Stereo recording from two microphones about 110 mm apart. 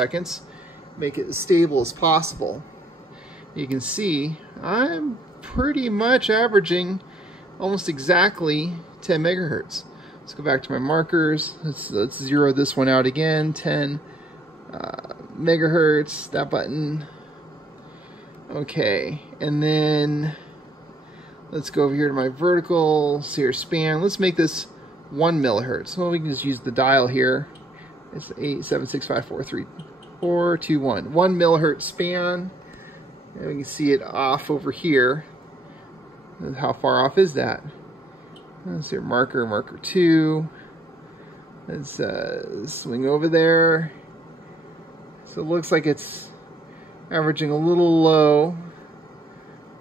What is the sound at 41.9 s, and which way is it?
Speech, 15° right (ahead or behind).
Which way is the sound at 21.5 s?
5° right (ahead or behind).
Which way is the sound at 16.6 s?
10° right (ahead or behind).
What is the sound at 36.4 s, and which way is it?
Speech, 15° right (ahead or behind).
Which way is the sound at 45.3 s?
20° right (ahead or behind).